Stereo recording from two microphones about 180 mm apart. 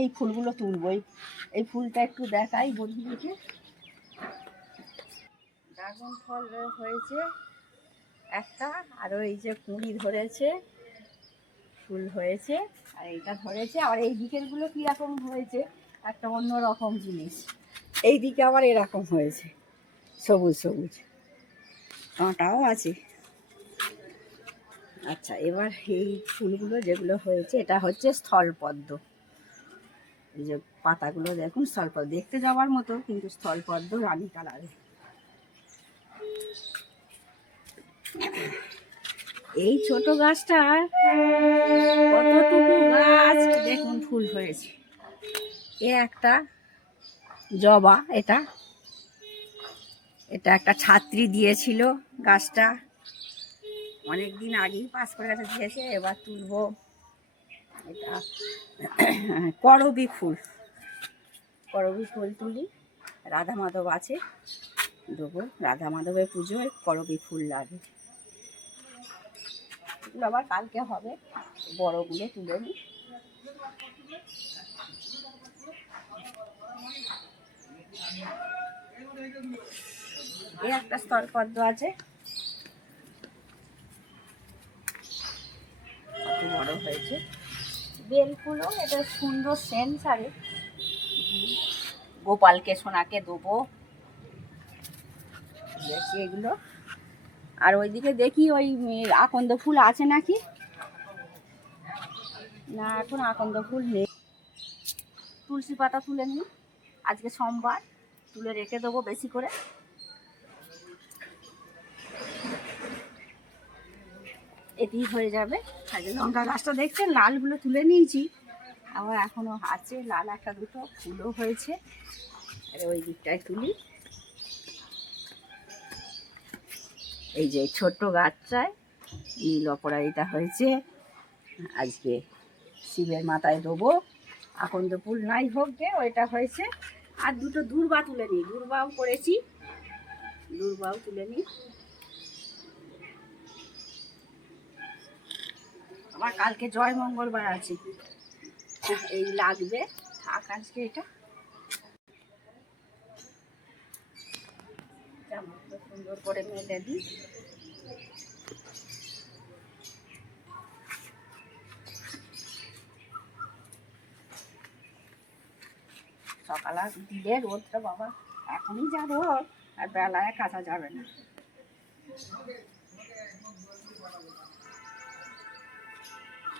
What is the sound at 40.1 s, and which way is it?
Speech, 25° left (ahead or behind).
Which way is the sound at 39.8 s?
40° left (ahead or behind).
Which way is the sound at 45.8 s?
60° left (ahead or behind).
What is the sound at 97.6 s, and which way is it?
A woman's voice, 10° right (ahead or behind).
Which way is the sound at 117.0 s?
15° right (ahead or behind).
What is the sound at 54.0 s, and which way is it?
Speech, 75° left (ahead or behind).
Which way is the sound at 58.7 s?
40° left (ahead or behind).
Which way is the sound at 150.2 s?
10° right (ahead or behind).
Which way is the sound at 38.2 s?
75° left (ahead or behind).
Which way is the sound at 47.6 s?
40° left (ahead or behind).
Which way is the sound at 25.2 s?
50° left (ahead or behind).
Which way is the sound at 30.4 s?
30° left (ahead or behind).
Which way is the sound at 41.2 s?
15° left (ahead or behind).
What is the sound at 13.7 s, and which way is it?
Speech, 15° left (ahead or behind).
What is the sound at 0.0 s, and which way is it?
Speech, 15° right (ahead or behind).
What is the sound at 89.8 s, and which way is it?
Speech, 5° right (ahead or behind).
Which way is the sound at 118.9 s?
20° right (ahead or behind).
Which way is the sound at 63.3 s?
25° left (ahead or behind).